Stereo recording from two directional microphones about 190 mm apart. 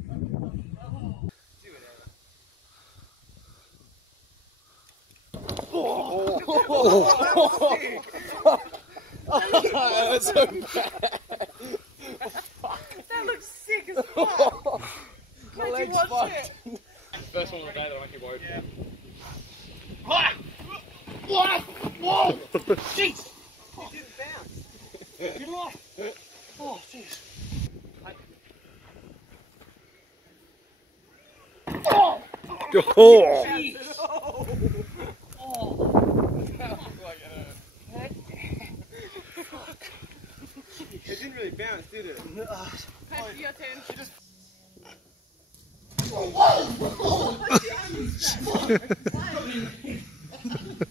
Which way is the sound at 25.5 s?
Centre (ahead or behind).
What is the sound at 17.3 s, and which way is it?
Speech, 30° left (ahead or behind).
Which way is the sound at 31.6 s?
10° right (ahead or behind).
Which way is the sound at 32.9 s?
10° right (ahead or behind).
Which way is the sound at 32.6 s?
Centre (ahead or behind).